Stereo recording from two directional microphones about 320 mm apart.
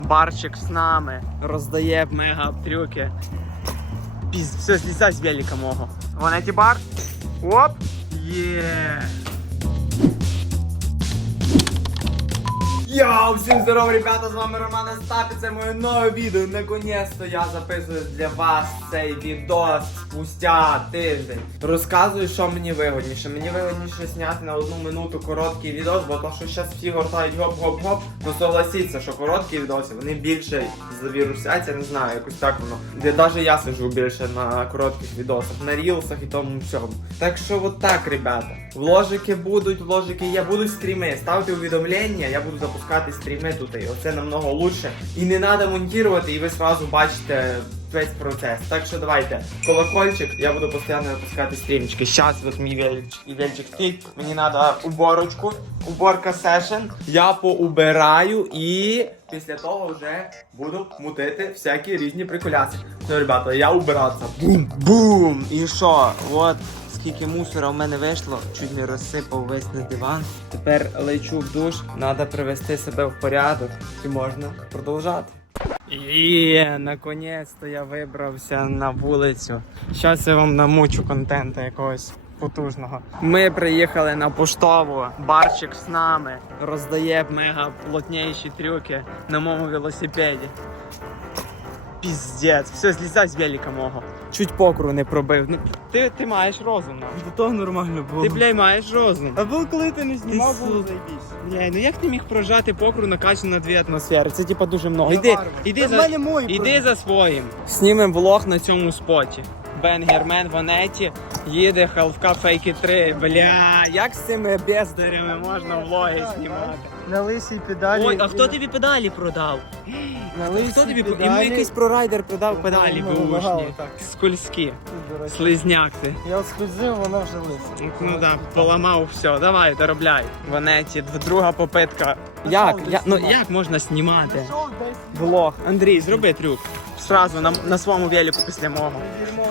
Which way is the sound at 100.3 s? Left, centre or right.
Centre.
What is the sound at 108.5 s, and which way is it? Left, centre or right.
Speech, left.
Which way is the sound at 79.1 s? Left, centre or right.
Centre.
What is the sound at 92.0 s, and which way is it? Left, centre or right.
Speech, centre.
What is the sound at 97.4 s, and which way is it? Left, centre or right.
Speech, centre.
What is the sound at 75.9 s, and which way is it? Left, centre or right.
Speech, centre.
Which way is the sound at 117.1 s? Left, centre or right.
Centre.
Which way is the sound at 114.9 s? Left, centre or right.
Left.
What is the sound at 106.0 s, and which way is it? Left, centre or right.
Music, centre.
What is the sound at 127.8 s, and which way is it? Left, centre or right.
Speech, left.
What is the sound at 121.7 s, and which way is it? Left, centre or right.
Speech, centre.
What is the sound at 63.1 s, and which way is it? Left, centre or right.
Speech, centre.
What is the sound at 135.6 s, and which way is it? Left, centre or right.
Speech, left.